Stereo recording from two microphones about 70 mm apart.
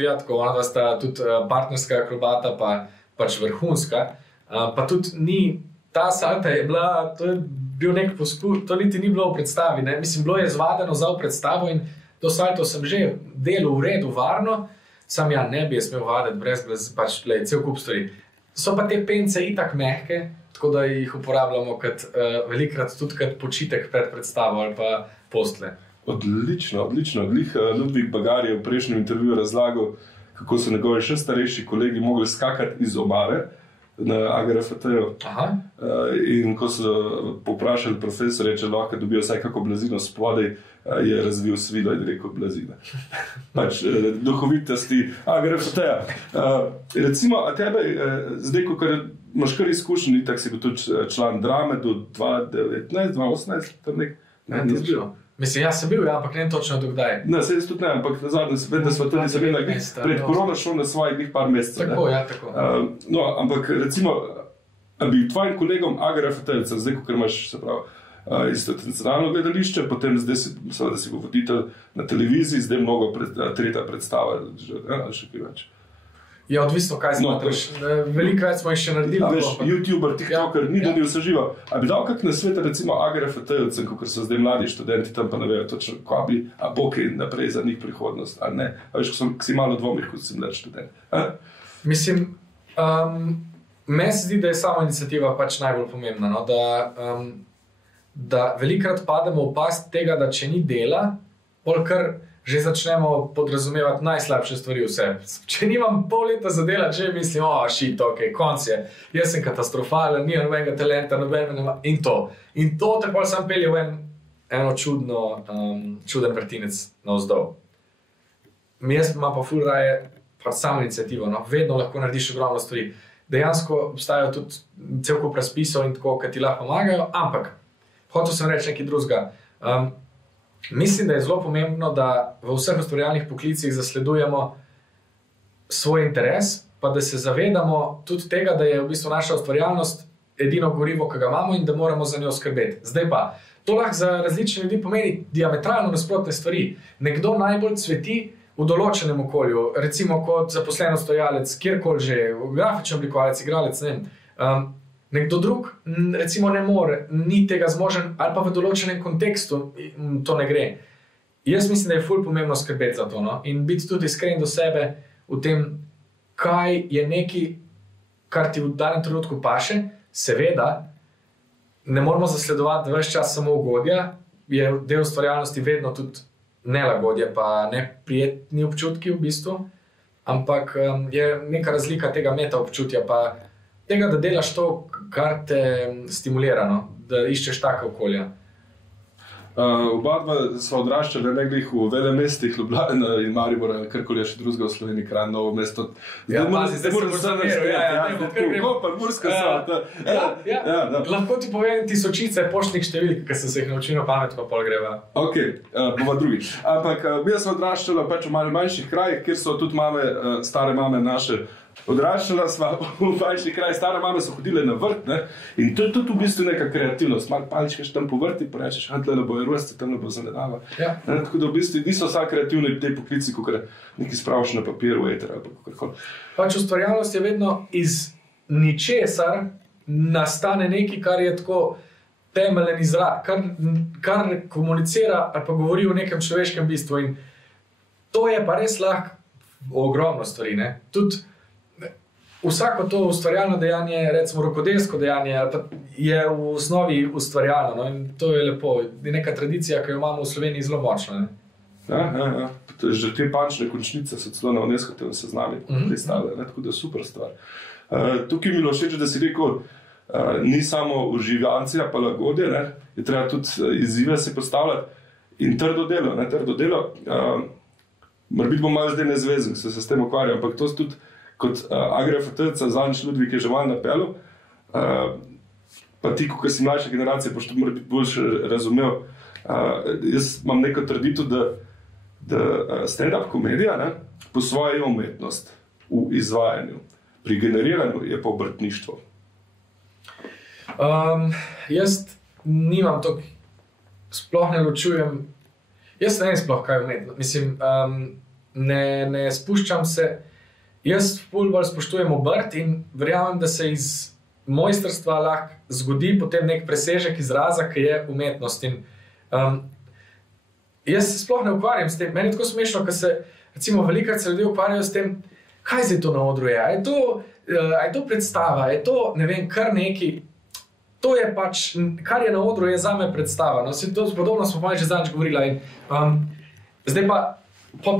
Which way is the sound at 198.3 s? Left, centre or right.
Centre.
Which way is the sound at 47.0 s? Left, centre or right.
Left.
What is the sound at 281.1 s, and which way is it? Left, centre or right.
Speech, left.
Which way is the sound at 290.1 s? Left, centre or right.
Centre.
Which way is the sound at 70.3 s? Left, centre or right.
Left.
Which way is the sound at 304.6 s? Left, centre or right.
Centre.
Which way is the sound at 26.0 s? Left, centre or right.
Left.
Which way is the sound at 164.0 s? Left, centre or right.
Centre.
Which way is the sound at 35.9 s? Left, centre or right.
Left.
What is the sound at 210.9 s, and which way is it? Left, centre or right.
A man's voice, left.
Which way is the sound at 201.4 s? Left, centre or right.
Centre.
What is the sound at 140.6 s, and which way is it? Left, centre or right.
Speech, centre.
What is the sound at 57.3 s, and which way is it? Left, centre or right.
Speech, left.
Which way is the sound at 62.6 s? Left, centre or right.
Left.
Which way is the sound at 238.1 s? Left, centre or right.
Centre.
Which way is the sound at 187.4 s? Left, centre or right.
Centre.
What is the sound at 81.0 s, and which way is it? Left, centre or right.
Speech, left.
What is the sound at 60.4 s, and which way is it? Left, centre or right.
Speech, left.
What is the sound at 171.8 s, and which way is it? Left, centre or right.
Speech, centre.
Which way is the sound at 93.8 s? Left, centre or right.
Centre.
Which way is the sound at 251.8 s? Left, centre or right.
Left.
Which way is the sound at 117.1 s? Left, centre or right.
Centre.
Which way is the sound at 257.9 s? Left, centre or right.
Left.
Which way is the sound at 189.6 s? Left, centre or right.
Left.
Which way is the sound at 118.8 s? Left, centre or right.
Centre.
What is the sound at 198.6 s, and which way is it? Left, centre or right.
A man's voice, left.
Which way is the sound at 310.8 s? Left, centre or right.
Centre.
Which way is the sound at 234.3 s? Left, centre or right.
Centre.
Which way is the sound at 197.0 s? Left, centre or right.
Left.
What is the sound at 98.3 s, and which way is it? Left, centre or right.
Speech, centre.